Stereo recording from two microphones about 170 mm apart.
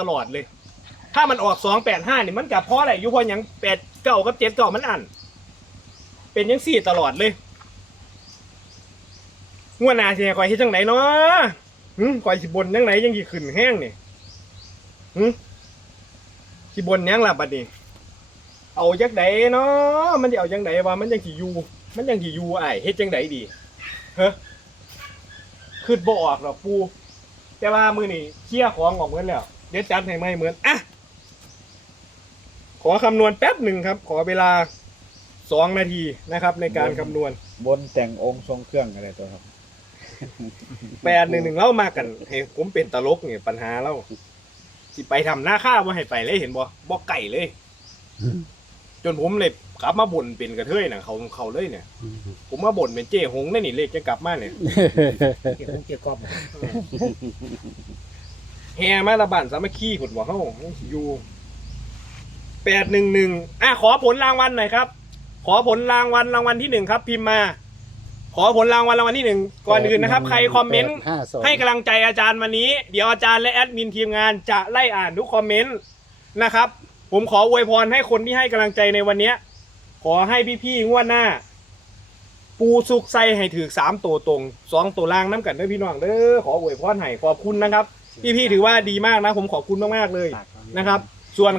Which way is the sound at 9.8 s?
5° left (ahead or behind).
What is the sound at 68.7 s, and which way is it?
Speech, centre (ahead or behind).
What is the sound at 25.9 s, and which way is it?
Speech, 5° left (ahead or behind).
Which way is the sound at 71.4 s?
Centre (ahead or behind).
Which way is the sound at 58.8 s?
5° left (ahead or behind).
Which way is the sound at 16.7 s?
10° left (ahead or behind).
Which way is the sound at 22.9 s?
5° left (ahead or behind).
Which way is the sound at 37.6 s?
40° right (ahead or behind).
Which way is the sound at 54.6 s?
25° right (ahead or behind).